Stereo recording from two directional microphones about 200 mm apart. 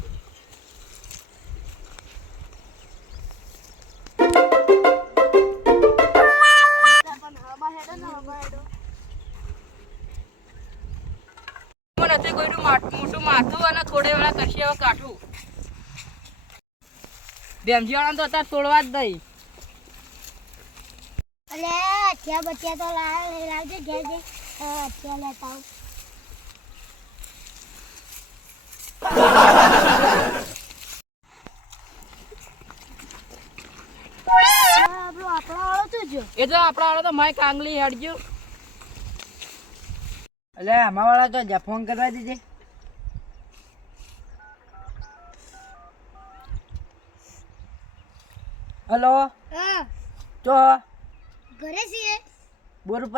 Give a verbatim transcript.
નથી કોઈનું મોટું માથું અને થોડી વેળા કરશે હવે કાઠું બેમજીવાળા તો અત્યારે તોડવા જ દઈ અલે અઠિયા બચ્યા તો લાવજે ઘેર જઈ અઠિયા લેતા આવું આપણા વાળો તો જો એ તો આપણા વાળો તો માય કાંગલી હેડજો એટલે આમાં વાળા તો જા ફોન કરવા દીધે હેલો હા તો ઘરે છીએ બોર ઉપર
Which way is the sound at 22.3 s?
15° right (ahead or behind).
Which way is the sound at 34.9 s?
10° right (ahead or behind).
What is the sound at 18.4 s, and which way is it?
Speech, centre (ahead or behind).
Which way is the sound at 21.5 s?
Centre (ahead or behind).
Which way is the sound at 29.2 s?
Centre (ahead or behind).